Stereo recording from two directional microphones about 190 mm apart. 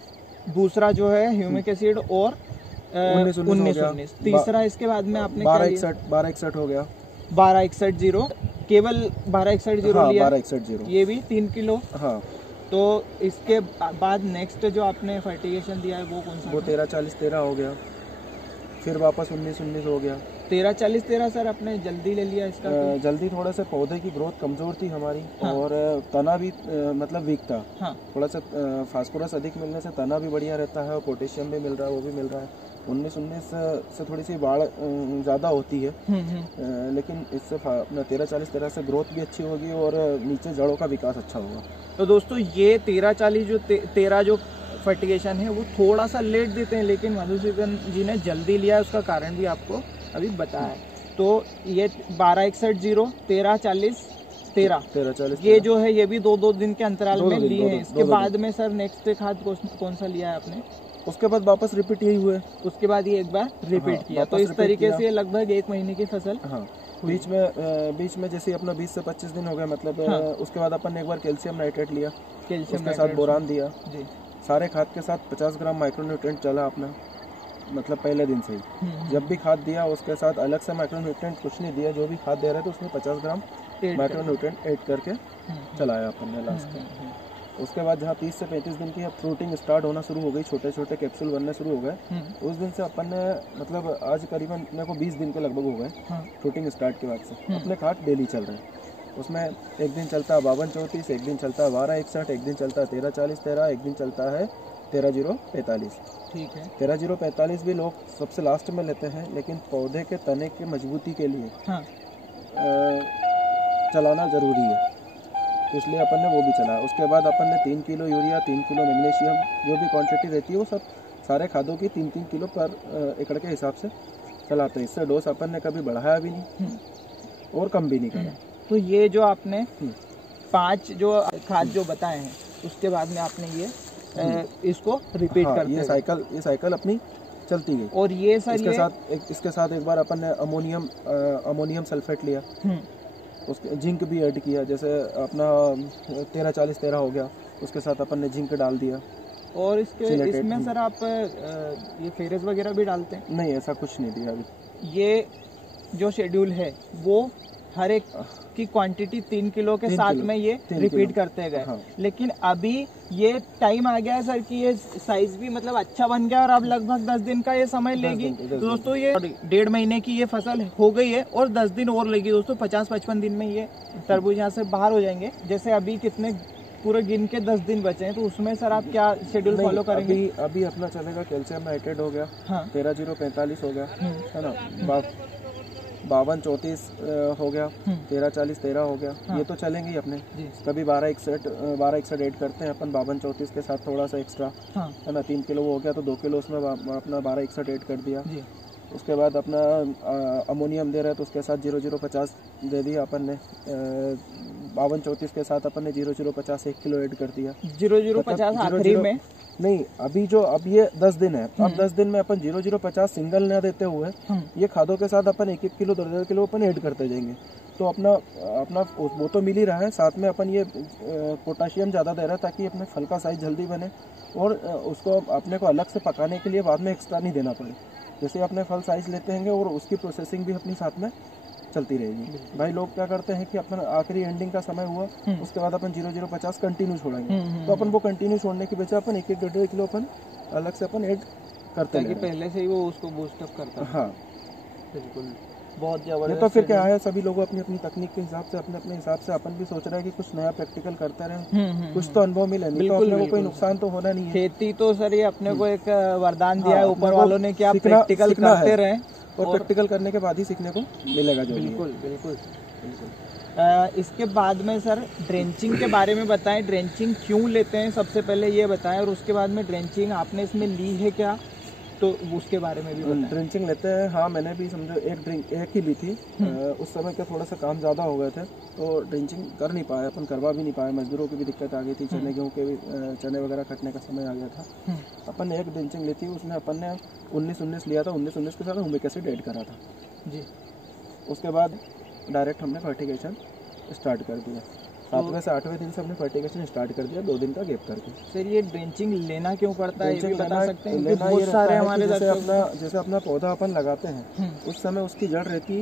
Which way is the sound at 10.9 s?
5° right (ahead or behind).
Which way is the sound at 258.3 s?
15° left (ahead or behind).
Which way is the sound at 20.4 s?
5° right (ahead or behind).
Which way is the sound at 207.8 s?
5° right (ahead or behind).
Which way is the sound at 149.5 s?
Centre (ahead or behind).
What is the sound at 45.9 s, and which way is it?
Speech, 5° right (ahead or behind).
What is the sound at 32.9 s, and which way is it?
Speech, 20° left (ahead or behind).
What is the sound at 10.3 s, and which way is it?
Speech, 20° left (ahead or behind).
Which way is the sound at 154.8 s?
5° right (ahead or behind).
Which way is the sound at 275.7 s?
15° left (ahead or behind).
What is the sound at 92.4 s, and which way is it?
Speech, 15° left (ahead or behind).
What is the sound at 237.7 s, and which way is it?
Speech, 15° left (ahead or behind).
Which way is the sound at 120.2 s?
15° left (ahead or behind).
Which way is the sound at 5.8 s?
15° left (ahead or behind).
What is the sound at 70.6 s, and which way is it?
Speech, 15° left (ahead or behind).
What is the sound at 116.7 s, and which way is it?
Speech, 15° left (ahead or behind).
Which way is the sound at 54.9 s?
15° left (ahead or behind).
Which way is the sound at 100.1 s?
15° left (ahead or behind).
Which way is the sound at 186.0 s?
15° left (ahead or behind).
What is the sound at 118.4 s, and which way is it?
Speech, 35° right (ahead or behind).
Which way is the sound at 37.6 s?
20° left (ahead or behind).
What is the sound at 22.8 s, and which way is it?
Speech, 15° left (ahead or behind).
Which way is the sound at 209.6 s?
15° left (ahead or behind).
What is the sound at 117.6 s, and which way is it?
Speech, 15° left (ahead or behind).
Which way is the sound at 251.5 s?
5° right (ahead or behind).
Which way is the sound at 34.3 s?
15° left (ahead or behind).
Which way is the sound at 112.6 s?
30° right (ahead or behind).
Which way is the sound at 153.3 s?
15° left (ahead or behind).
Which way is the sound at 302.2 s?
20° left (ahead or behind).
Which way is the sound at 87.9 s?
15° left (ahead or behind).